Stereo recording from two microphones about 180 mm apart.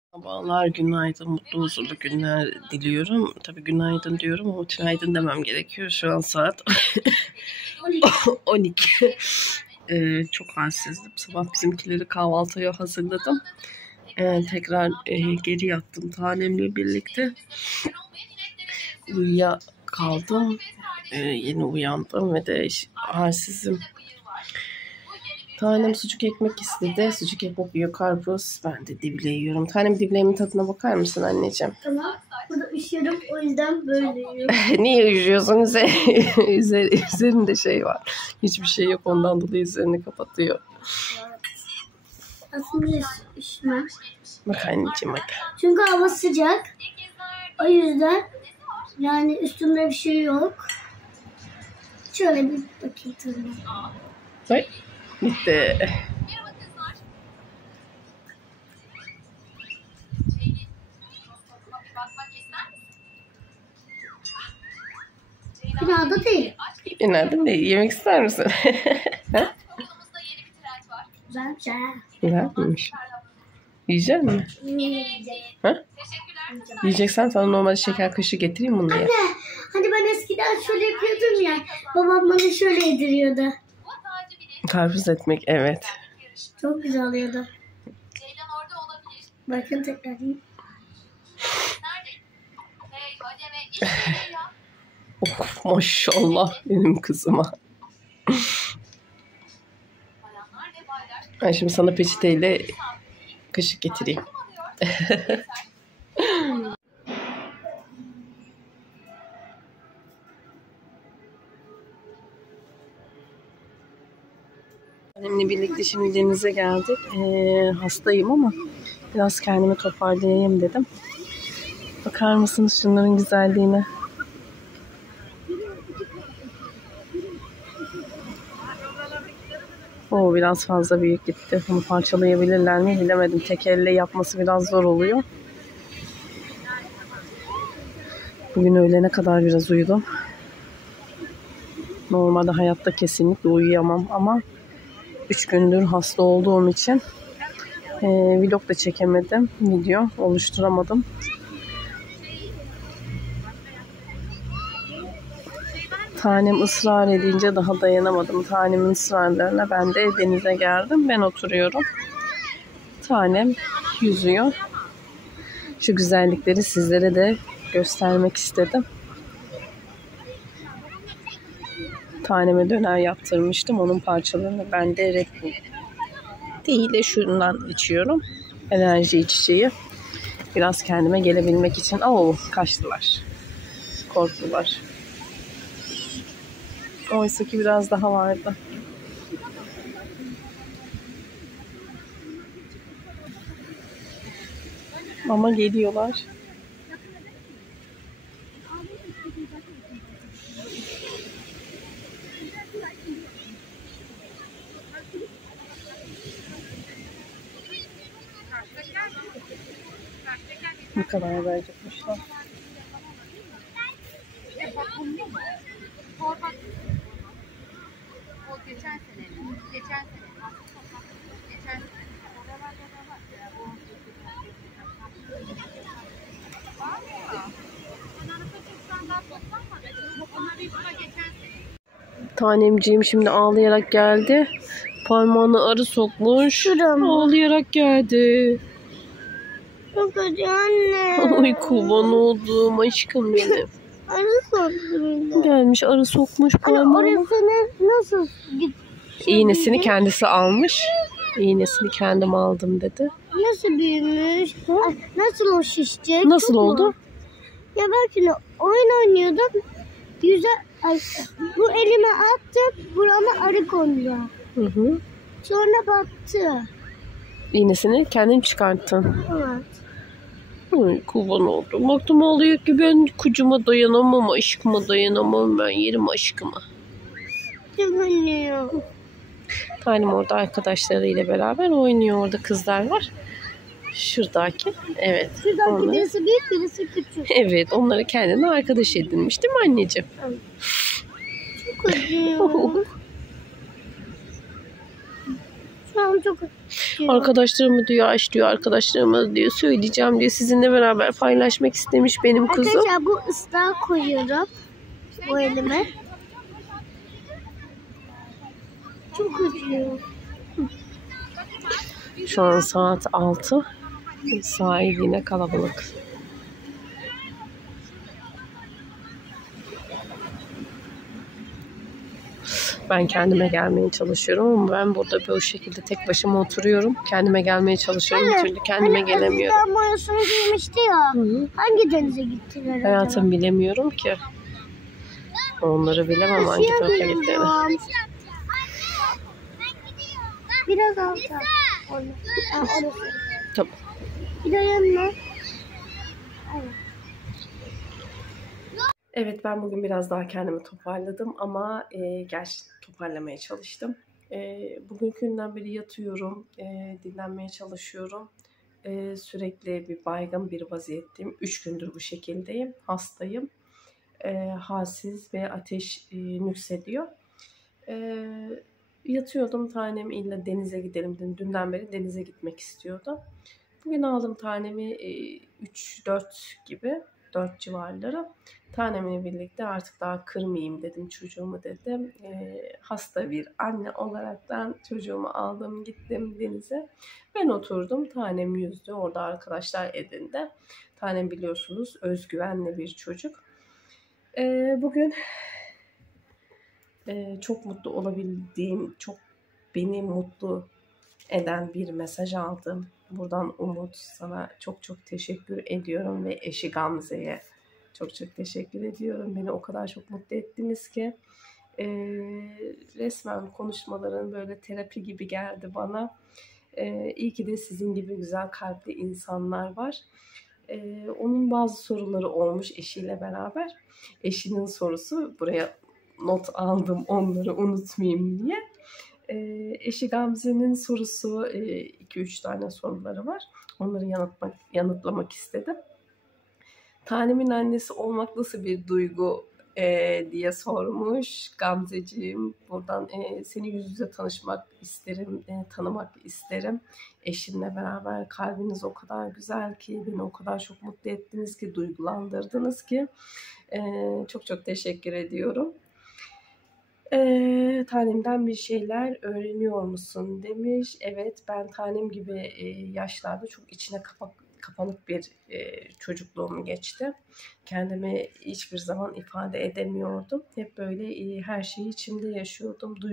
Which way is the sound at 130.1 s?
10° left (ahead or behind).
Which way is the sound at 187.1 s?
10° right (ahead or behind).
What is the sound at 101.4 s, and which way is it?
Speech, 10° left (ahead or behind).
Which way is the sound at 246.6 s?
30° left (ahead or behind).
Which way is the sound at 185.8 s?
45° left (ahead or behind).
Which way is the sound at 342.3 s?
65° right (ahead or behind).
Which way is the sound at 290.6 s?
10° left (ahead or behind).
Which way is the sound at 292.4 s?
Centre (ahead or behind).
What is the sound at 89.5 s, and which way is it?
Speech, 10° left (ahead or behind).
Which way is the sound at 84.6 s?
15° left (ahead or behind).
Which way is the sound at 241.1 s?
5° left (ahead or behind).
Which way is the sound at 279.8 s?
5° right (ahead or behind).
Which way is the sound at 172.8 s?
5° right (ahead or behind).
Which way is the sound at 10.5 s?
Centre (ahead or behind).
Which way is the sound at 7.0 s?
30° left (ahead or behind).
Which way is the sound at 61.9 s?
10° left (ahead or behind).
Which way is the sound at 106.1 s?
Centre (ahead or behind).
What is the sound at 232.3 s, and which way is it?
Speech, 15° left (ahead or behind).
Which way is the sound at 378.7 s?
5° left (ahead or behind).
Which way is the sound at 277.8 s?
35° left (ahead or behind).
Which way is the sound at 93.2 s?
5° left (ahead or behind).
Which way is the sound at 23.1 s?
10° right (ahead or behind).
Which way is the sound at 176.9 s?
20° right (ahead or behind).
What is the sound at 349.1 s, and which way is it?
Speech, 5° left (ahead or behind).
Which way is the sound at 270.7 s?
25° left (ahead or behind).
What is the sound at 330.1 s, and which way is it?
Speech, 5° left (ahead or behind).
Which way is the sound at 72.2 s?
Centre (ahead or behind).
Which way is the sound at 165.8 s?
15° left (ahead or behind).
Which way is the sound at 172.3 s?
15° left (ahead or behind).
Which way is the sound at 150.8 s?
5° left (ahead or behind).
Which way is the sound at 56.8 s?
10° left (ahead or behind).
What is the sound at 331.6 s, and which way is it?
A woman's voice, 20° left (ahead or behind).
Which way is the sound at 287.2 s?
Centre (ahead or behind).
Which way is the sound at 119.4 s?
15° left (ahead or behind).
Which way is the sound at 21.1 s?
5° left (ahead or behind).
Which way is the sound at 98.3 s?
5° left (ahead or behind).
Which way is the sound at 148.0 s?
15° left (ahead or behind).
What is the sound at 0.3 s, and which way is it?
Speech, centre (ahead or behind).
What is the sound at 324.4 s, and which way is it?
A woman's voice, 5° left (ahead or behind).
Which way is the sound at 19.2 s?
25° left (ahead or behind).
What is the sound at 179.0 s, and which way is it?
Speech, 20° left (ahead or behind).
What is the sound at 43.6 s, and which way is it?
Speech, centre (ahead or behind).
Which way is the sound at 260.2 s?
35° left (ahead or behind).